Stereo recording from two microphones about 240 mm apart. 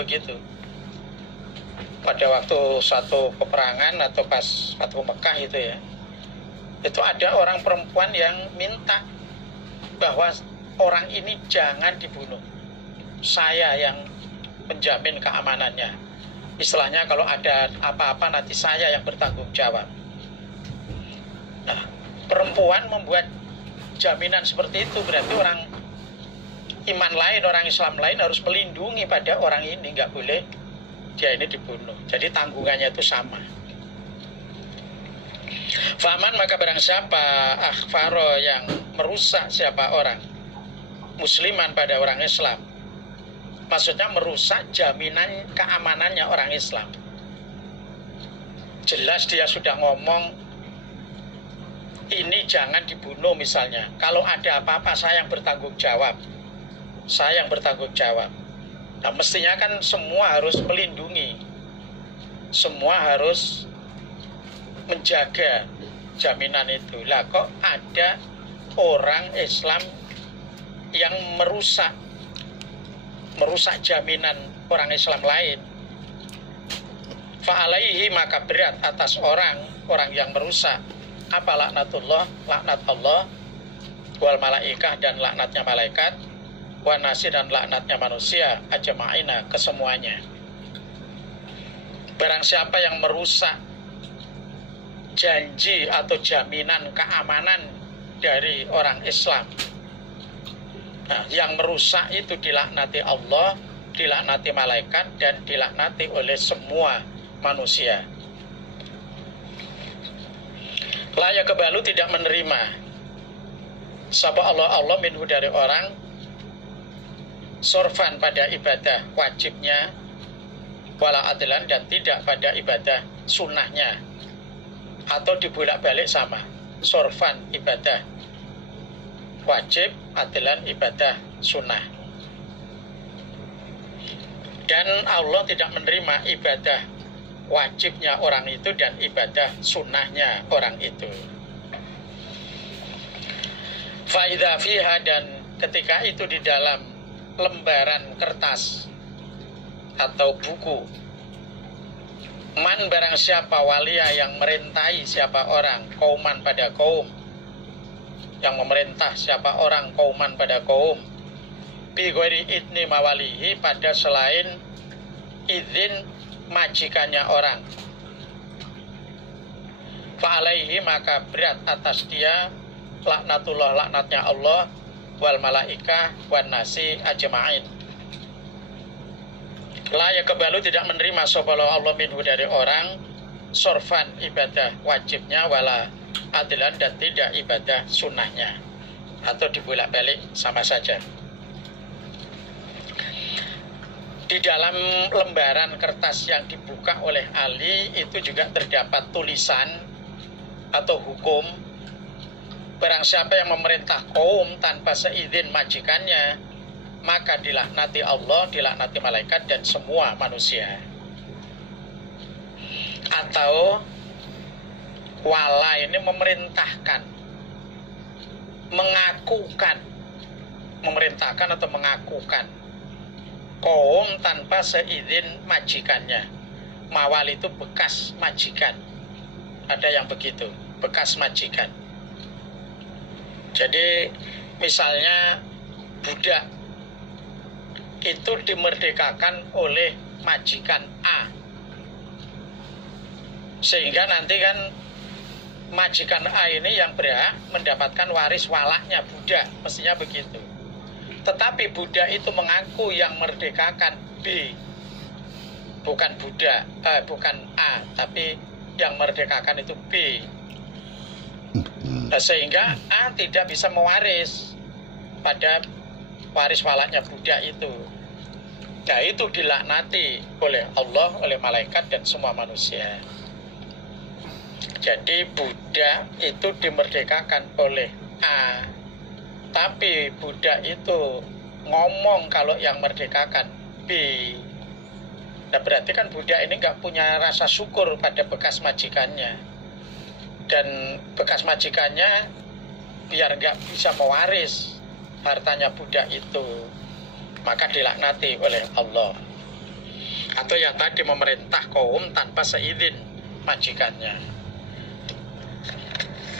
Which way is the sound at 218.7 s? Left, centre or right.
Left.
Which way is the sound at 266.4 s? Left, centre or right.
Left.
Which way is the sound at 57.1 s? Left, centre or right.
Left.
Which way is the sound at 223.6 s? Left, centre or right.
Left.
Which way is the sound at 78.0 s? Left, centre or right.
Left.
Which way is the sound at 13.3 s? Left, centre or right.
Left.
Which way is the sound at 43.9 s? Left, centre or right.
Left.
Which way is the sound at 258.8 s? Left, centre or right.
Left.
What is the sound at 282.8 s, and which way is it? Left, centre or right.
A man's voice, left.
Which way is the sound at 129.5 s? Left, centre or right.
Left.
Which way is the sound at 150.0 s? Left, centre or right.
Left.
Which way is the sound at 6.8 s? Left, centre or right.
Left.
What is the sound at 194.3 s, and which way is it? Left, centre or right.
Speech, left.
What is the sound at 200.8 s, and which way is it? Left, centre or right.
A man's voice, left.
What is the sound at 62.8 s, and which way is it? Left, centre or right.
A man's voice, left.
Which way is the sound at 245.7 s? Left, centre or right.
Left.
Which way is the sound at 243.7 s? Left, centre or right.
Left.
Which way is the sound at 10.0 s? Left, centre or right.
Left.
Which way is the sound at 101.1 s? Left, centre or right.
Left.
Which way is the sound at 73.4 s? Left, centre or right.
Left.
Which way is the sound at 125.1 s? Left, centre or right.
Left.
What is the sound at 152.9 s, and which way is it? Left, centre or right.
Speech, left.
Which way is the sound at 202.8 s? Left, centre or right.
Left.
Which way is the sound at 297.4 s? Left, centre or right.
Left.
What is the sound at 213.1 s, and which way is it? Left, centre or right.
Speech, left.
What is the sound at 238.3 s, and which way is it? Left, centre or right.
Speech, left.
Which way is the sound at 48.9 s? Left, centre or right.
Left.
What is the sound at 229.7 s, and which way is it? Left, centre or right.
A man's voice, left.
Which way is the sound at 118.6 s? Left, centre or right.
Left.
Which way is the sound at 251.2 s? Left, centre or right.
Left.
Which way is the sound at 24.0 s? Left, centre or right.
Left.